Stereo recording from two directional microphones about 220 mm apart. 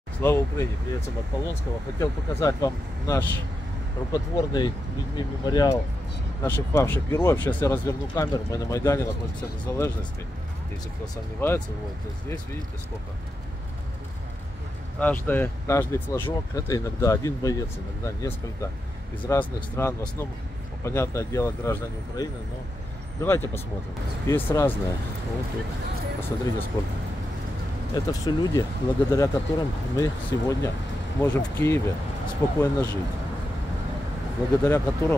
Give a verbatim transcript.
Слава Украине! Привет от Полонского. Хотел показать вам наш рукотворный людьми мемориал наших павших героев. Сейчас я разверну камеру. Мы на Майдане находимся в Незалежности. Если кто сомневается, вот здесь видите сколько. Каждый, каждый флажок это иногда один боец, иногда несколько из разных стран. В основном, понятное дело, граждане Украины, но давайте посмотрим. Есть разное. Вот, вот. Посмотрите сколько. Это все люди, благодаря которым мы сегодня можем в Киеве спокойно жить. Благодаря которым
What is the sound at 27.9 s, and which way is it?
Speech, 15° left (ahead or behind).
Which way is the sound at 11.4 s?
10° left (ahead or behind).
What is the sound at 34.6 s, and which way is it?
Speech, 10° left (ahead or behind).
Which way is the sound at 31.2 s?
10° left (ahead or behind).